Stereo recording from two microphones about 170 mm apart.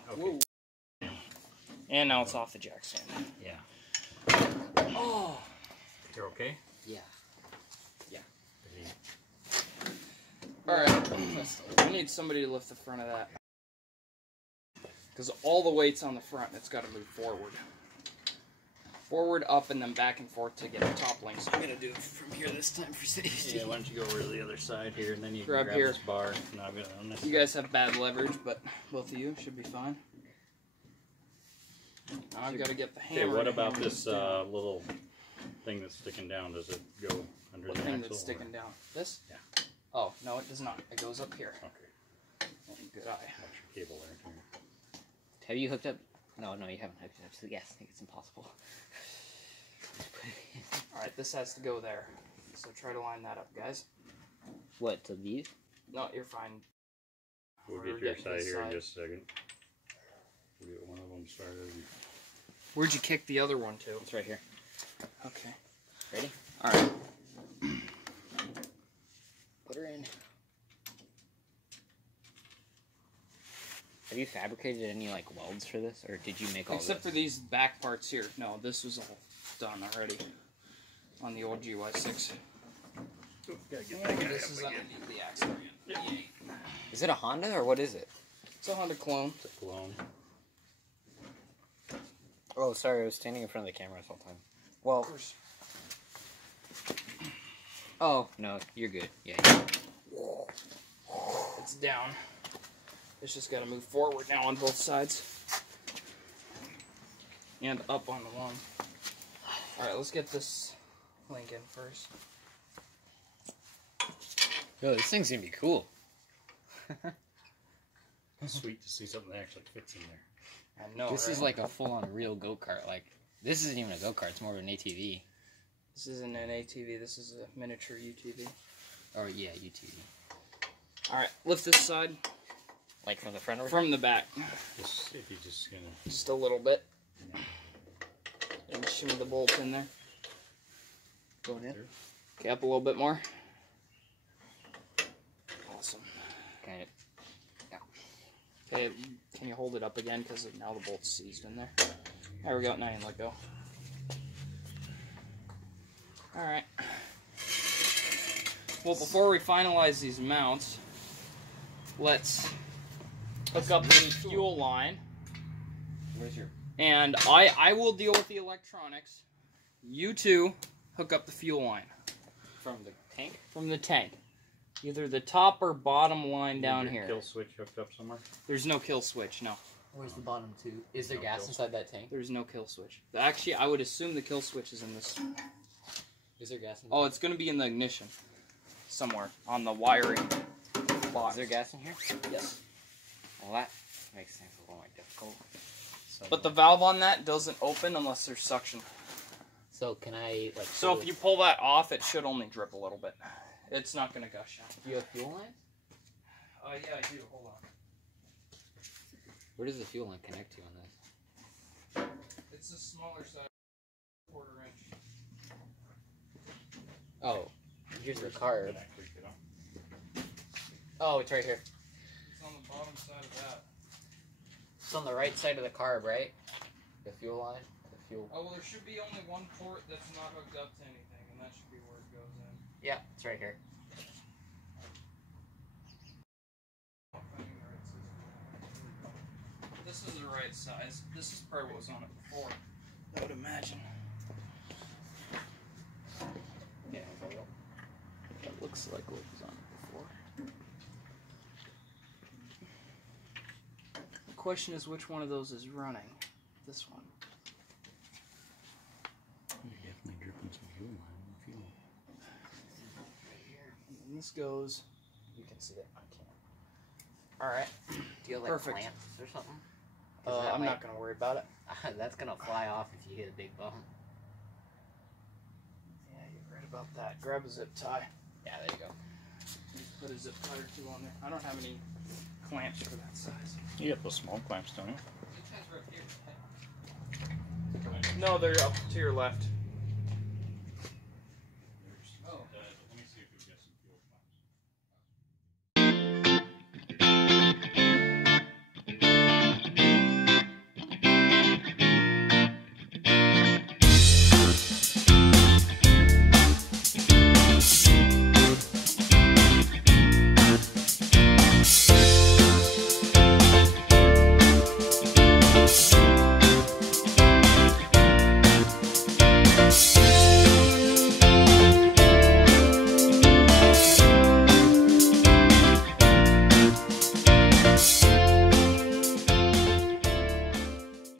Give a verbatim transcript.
Okay. Whoa. And now it's off the jack stand. Yeah. Oh. You're okay? Yeah. Yeah. Alright. We need somebody to lift the front of that. Because all the weight's on the front, it's got to move forward. Forward, up, and then back and forth to get the top link. So I'm going to do it from here this time for safety. Yeah, why don't you go over to the other side here, and then you grab, can grab here. This bar. No, I'm gonna on this you guys have bad leverage, but both of you should be fine. Now I've got to get the hammer. Okay, what about this uh, little thing that's sticking down? Does it go under what the thing axle? That's sticking or? down? This? Yeah. Oh, no, it does not. It goes up here. Okay. Oh, good eye. Watch your cable there. Have you hooked up? No, no, you haven't hooked it up. So yes, I think it's impossible. Alright, this has to go there. So try to line that up, guys. What, to these? No, you're fine. We'll get your side here in just a second. We'll get one of them started. Where'd you kick the other one to? It's right here. Okay. Ready? Alright. Put her in. Have you fabricated any like welds for this, or did you make all Except this? for these back parts here. No, this was all done already on the old G Y six. Ooh, gotta get that guy this is underneath the axle. Yeah. Is it a Honda, or what is it? It's a Honda clone. It's a clone. Oh, sorry, I was standing in front of the camera this whole time. Well, of course. Oh, no, you're good. Yeah. It's down. It's just got to move forward now on both sides. And up on the one. Alright, let's get this link in first. Yo, this thing's going to be cool. Sweet to see something that actually fits in there. I know, This right? is like a full-on real go-kart. Like, this isn't even a go-kart, it's more of an A T V. This isn't an A T V, this is a miniature U T V. Oh, yeah, U T V. Alright, lift this side. Like from the front or From the back. Just, if you just gonna... Just a little bit. Yeah. And shimmy the bolt in there. Going in. Okay, up a little bit more. Awesome. Okay. Yeah. Okay, can you hold it up again? Because now the bolt's seized in there. There we go, now you can let go. Alright. Well, before we finalize these mounts, let's hook up the fuel line. Where's your... And I, I will deal with the electronics. You two hook up the fuel line. From the tank? From the tank. Either the top or bottom line down here. Kill switch hooked up somewhere? There's no kill switch, no. Where's the bottom two? Is there no gas inside that tank? There's no kill switch. Actually, I would assume the kill switch is in this. Is there gas in Oh, it's going to be in the ignition. Somewhere. On the wiring box. Is there gas in here? Yes. Well, that makes things a little more difficult. So, but the valve on that doesn't open unless there's suction. So can I... like? So if you pull that off, it should only drip a little bit. It's not going to gush out. Do you have fuel lines? Oh, uh, yeah, I do. Hold on. Where does the fuel line connect to on this? It's a smaller size, quarter inch. Oh, here's the card. Oh, it's right here. It's on the bottom side of that. It's on the right side of the carb, right? The fuel line? The fuel. Oh, well, there should be only one port that's not hooked up to anything, and that should be where it goes in. Yeah, it's right here. This is the right size. This is probably what was on it before, I would imagine. Yeah, that looks like what was on it before. The question is which one of those is running. This one. You're definitely dripping some fuel line. Fuel. Right here. And this goes. You can see it. I can't. All right. Do you have like Perfect. clamps or something? Uh, I'm might, not going to worry about it. That's going to fly off if you hit a big bump. Yeah, you're right about that. Grab a zip tie. Yeah, there you go. Just put a zip tie or two on there. I don't have any clamps for that size. You have those small clamps, don't you? No, they're up to your left. Oh. Let me see if we get some fuel clamps.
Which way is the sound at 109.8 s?
25° right (ahead or behind).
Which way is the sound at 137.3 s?
25° right (ahead or behind).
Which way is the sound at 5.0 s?
25° left (ahead or behind).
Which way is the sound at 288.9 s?
5° right (ahead or behind).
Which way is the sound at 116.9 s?
55° right (ahead or behind).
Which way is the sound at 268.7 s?
10° right (ahead or behind).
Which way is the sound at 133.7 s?
35° right (ahead or behind).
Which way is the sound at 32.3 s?
30° right (ahead or behind).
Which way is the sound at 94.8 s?
20° right (ahead or behind).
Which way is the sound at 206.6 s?
45° right (ahead or behind).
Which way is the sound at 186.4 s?
30° right (ahead or behind).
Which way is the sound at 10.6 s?
30° right (ahead or behind).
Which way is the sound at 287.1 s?
60° right (ahead or behind).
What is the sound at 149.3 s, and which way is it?
Speech, 30° right (ahead or behind).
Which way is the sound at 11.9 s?
25° right (ahead or behind).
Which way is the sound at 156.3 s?
30° right (ahead or behind).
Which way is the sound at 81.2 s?
30° right (ahead or behind).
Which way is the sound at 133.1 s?
10° right (ahead or behind).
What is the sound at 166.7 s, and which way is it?
Speech, 40° right (ahead or behind).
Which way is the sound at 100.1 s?
10° left (ahead or behind).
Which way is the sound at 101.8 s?
20° right (ahead or behind).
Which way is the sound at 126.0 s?
30° right (ahead or behind).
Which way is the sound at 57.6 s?
10° right (ahead or behind).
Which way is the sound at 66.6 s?
30° right (ahead or behind).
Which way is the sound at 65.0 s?
35° right (ahead or behind).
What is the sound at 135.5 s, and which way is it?
Speech, 25° right (ahead or behind).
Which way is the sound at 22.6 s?
50° left (ahead or behind).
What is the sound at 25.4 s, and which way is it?
Speech, 30° right (ahead or behind).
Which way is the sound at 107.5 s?
30° right (ahead or behind).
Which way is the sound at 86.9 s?
20° left (ahead or behind).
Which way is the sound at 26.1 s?
5° right (ahead or behind).